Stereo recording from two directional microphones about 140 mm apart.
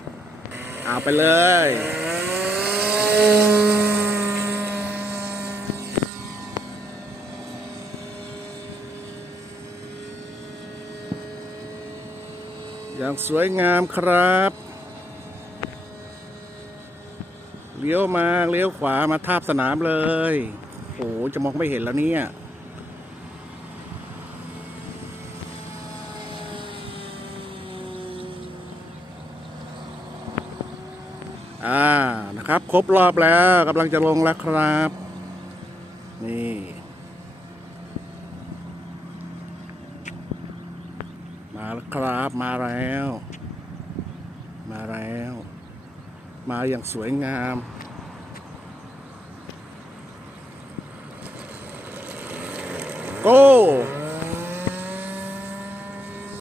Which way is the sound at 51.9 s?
10° right (ahead or behind).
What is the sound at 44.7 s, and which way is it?
Speech, 15° right (ahead or behind).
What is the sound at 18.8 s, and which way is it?
Speech, 15° right (ahead or behind).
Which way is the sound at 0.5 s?
15° right (ahead or behind).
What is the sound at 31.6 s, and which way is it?
Speech, 10° right (ahead or behind).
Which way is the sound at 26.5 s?
35° right (ahead or behind).